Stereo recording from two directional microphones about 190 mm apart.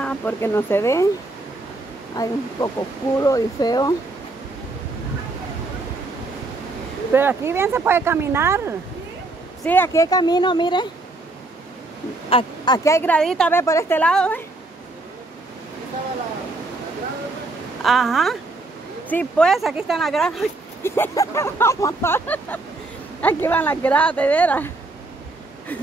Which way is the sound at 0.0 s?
10° left (ahead or behind).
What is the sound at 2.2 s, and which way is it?
Speech, 20° left (ahead or behind).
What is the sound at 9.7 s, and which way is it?
Speech, 15° left (ahead or behind).